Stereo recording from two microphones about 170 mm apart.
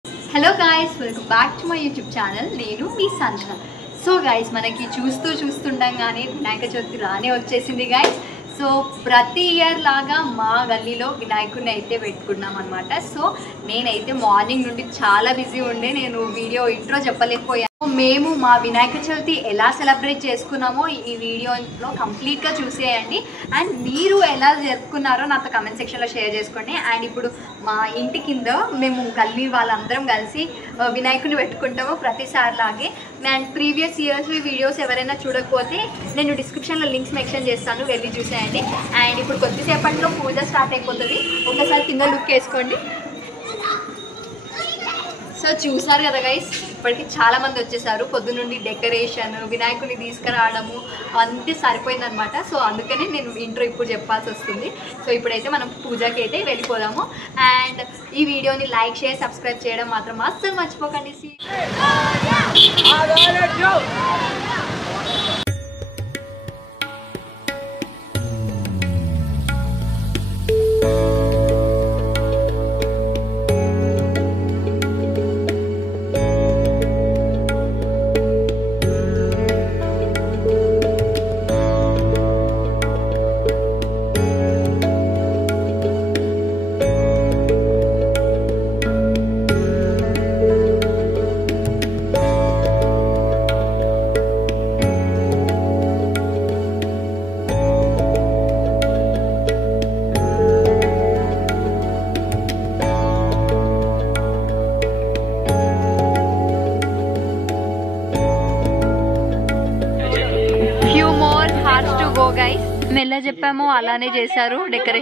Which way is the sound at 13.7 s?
Centre (ahead or behind).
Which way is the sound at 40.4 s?
15° left (ahead or behind).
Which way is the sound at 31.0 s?
10° left (ahead or behind).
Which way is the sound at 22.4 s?
Centre (ahead or behind).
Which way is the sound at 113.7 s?
5° right (ahead or behind).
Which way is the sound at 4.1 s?
Centre (ahead or behind).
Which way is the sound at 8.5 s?
Centre (ahead or behind).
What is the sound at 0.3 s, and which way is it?
A woman's voice, centre (ahead or behind).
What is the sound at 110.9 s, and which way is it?
Music, 5° right (ahead or behind).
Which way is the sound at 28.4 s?
5° right (ahead or behind).